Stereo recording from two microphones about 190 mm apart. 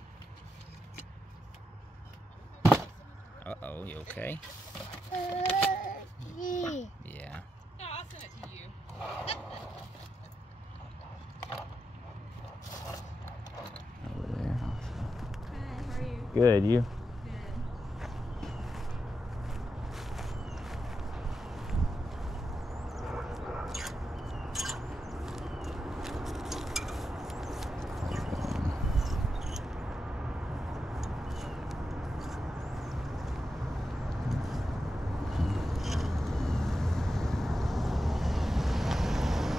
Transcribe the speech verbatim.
Uh-oh, you okay? Uh, yeah. Yeah. No, I'll send it to you. Over there. Hi, how are you? Good, you?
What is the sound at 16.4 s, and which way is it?
Speech, 20° right (ahead or behind).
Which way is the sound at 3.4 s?
10° left (ahead or behind).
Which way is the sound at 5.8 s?
45° left (ahead or behind).